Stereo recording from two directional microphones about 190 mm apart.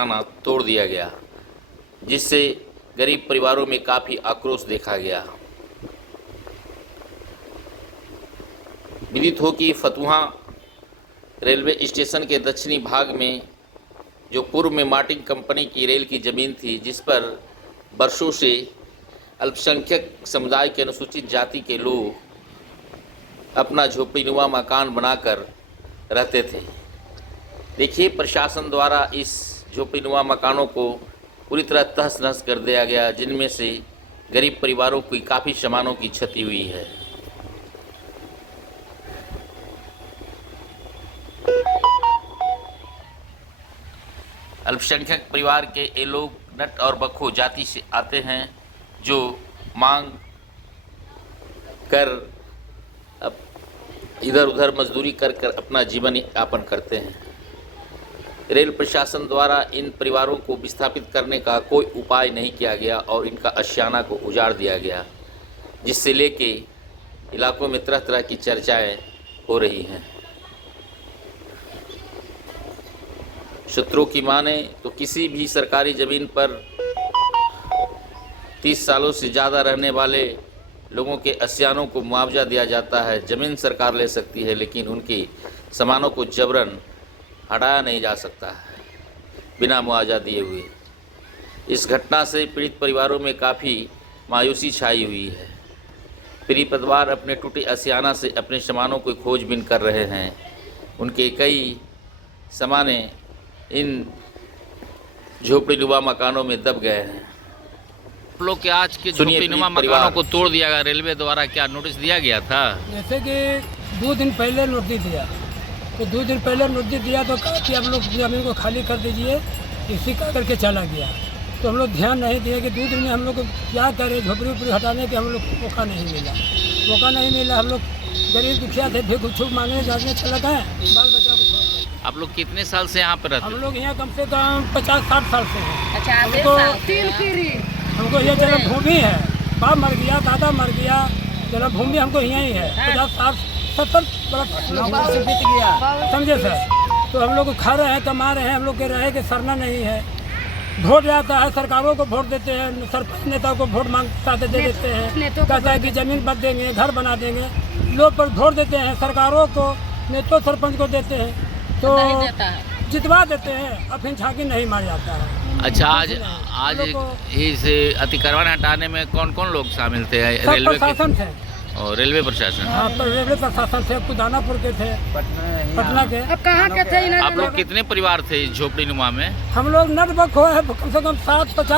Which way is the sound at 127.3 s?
25° left (ahead or behind).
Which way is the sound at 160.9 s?
35° left (ahead or behind).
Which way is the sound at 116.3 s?
25° left (ahead or behind).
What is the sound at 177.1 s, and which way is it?
Speech, centre (ahead or behind).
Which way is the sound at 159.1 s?
30° left (ahead or behind).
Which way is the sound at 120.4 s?
25° left (ahead or behind).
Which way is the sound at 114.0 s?
25° left (ahead or behind).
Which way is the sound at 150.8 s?
30° left (ahead or behind).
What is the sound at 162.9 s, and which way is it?
Speech, 25° left (ahead or behind).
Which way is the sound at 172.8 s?
25° left (ahead or behind).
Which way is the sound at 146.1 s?
25° left (ahead or behind).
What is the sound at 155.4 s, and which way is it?
Speech, 25° left (ahead or behind).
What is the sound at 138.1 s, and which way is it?
Speech, 25° left (ahead or behind).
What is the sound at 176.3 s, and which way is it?
Speech, 55° left (ahead or behind).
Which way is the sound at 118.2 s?
25° left (ahead or behind).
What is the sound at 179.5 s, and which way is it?
Speech, 20° left (ahead or behind).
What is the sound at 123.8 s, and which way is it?
Speech, 25° left (ahead or behind).